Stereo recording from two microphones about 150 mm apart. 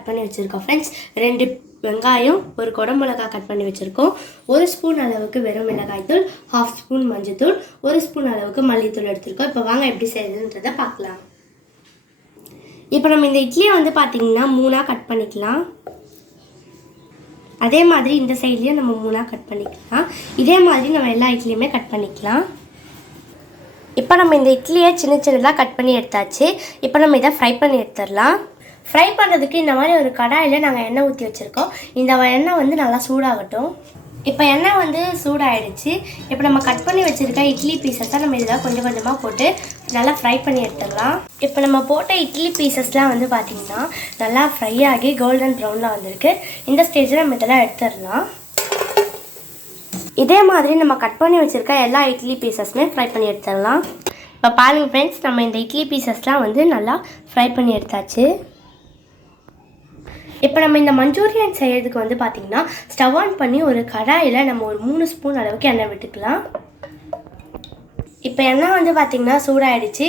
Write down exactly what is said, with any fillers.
பண்ணி வச்சுருக்கோம் ஃப்ரெண்ட்ஸ். ரெண்டு வெங்காயம், ஒரு குடமிளகாய் கட் பண்ணி வச்சுருக்கோம். ஒரு ஸ்பூன் அளவுக்கு வெறும் மிளகாய்த்தூள், ஹாஃப் ஸ்பூன் மஞ்சத்தூள், ஒரு ஸ்பூன் அளவுக்கு மல்லித்தூள் எடுத்துருக்கோம். இப்போ வாங்க எப்படி செய்யுதுன்றதை பார்க்கலாம். இப்போ நம்ம இந்த இட்லியை வந்து பார்த்திங்கன்னா மூணாக கட் பண்ணிக்கலாம். அதே மாதிரி இந்த சைட்லேயும் நம்ம மூணாக கட் பண்ணிக்கலாம். இதே மாதிரி நம்ம எல்லா இட்லியுமே கட் பண்ணிக்கலாம். இப்போ நம்ம இந்த இட்லியை சின்ன சின்னதாக கட் பண்ணி எடுத்தாச்சு. இப்போ நம்ம இதை ஃப்ரை பண்ணி எடுத்துடலாம். ஃப்ரை பண்ணுறதுக்கு இந்த மாதிரி ஒரு கடாயில் நாங்கள் எண்ணெய் ஊற்றி வச்சுருக்கோம். இந்த எண்ணெய் வந்து நல்லா சூடாகட்டும். இப்போ எண்ணெய் வந்து சூடாகிடுச்சு. இப்போ நம்ம கட் பண்ணி வச்சுருக்க இட்லி பீசஸை நம்ம இதில் கொஞ்சம் கொஞ்சமாக போட்டு நல்லா ஃப்ரை பண்ணி எடுத்துடலாம். இப்போ நம்ம போட்ட இட்லி பீசஸ்லாம் வந்து பார்த்திங்கன்னா நல்லா ஃப்ரை ஆகி கோல்டன் ப்ரௌனில் வந்திருக்கு. இந்த ஸ்டேஜில் நம்ம இதெல்லாம் எடுத்துடலாம். இதே மாதிரி நம்ம கட் பண்ணி வச்சுருக்க எல்லா இட்லி பீசஸுமே ஃப்ரை பண்ணி எடுத்துடலாம். இப்போ பாருங்கள் ஃப்ரெண்ட்ஸ், நம்ம இந்த இட்லி பீசஸ்லாம் வந்து நல்லா ஃப்ரை பண்ணி எடுத்தாச்சு. இப்போ நம்ம இந்த மஞ்சூரியன் செய்கிறதுக்கு வந்து பார்த்திங்கன்னா ஸ்டவ் ஆன் பண்ணி ஒரு கடாயில் நம்ம ஒரு மூணு ஸ்பூன் அளவுக்கு எண்ணெய் விட்டுக்கலாம். இப்போ எண்ணெய் வந்து பார்த்திங்கன்னா சூடாகிடுச்சு.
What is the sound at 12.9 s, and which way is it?
A woman's voice, 45° left (ahead or behind).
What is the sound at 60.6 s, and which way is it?
A woman's voice, 15° left (ahead or behind).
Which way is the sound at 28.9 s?
10° left (ahead or behind).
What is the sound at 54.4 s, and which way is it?
A woman's voice, centre (ahead or behind).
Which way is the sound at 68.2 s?
Centre (ahead or behind).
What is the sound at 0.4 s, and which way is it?
A woman's voice, 50° left (ahead or behind).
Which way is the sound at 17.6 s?
50° left (ahead or behind).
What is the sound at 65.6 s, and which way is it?
A woman's voice, 10° left (ahead or behind).